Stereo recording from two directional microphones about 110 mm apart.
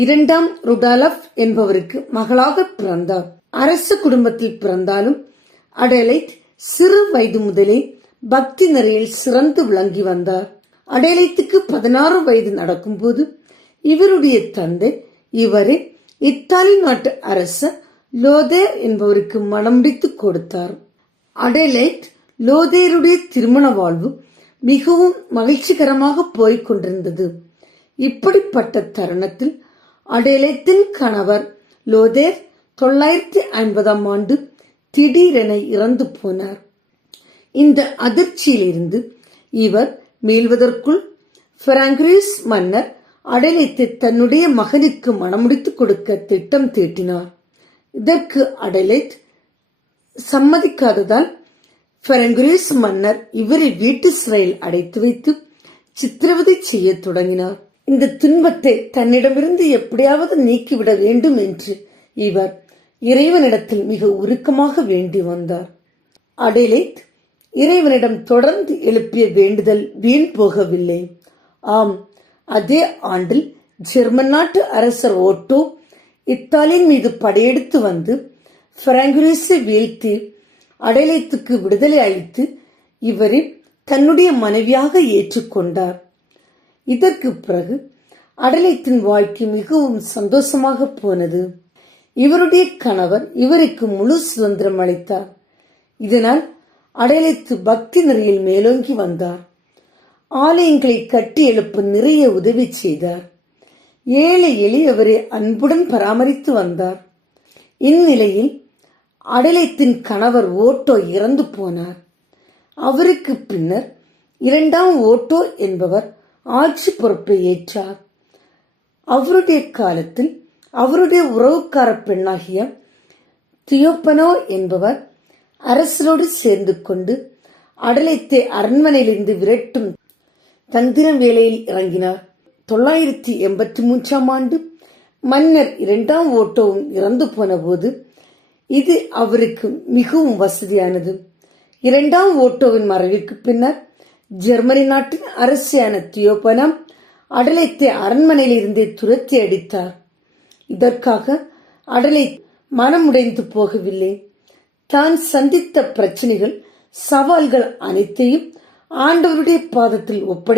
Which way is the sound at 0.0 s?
30° left (ahead or behind).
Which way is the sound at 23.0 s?
30° left (ahead or behind).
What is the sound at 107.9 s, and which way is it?
A woman's voice, 25° left (ahead or behind).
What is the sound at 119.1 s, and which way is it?
Speech, 35° left (ahead or behind).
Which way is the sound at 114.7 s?
30° left (ahead or behind).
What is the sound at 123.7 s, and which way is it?
Speech, 35° left (ahead or behind).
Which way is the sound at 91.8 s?
35° left (ahead or behind).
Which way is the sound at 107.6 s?
30° left (ahead or behind).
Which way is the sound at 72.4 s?
30° left (ahead or behind).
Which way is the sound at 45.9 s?
35° left (ahead or behind).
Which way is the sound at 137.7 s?
35° left (ahead or behind).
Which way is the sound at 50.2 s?
30° left (ahead or behind).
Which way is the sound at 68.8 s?
35° left (ahead or behind).